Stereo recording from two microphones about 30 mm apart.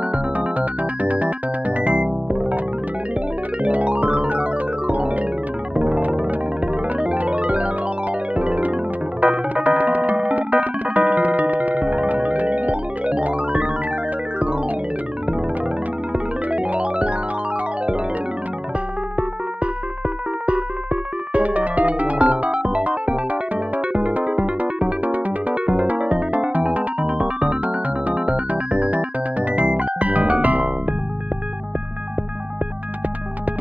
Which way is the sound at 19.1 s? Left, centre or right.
Right.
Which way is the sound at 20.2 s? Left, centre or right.
Right.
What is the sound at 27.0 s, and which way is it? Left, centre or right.
Music, right.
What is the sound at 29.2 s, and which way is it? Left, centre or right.
Music, right.